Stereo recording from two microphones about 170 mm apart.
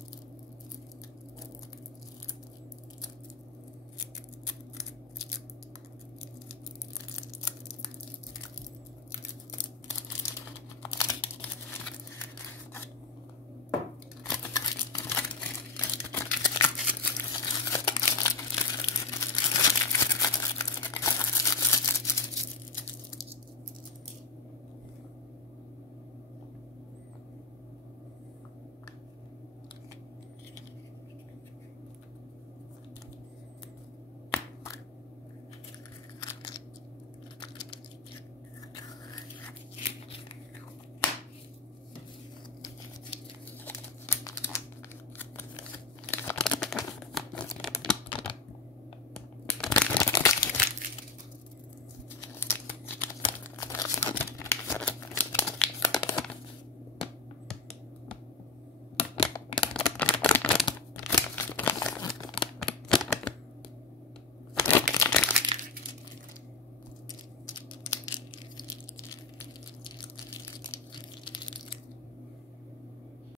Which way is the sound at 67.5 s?
25° left (ahead or behind).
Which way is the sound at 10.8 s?
20° left (ahead or behind).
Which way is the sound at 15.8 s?
15° left (ahead or behind).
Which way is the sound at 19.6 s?
20° left (ahead or behind).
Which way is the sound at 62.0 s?
25° left (ahead or behind).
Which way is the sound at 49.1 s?
5° left (ahead or behind).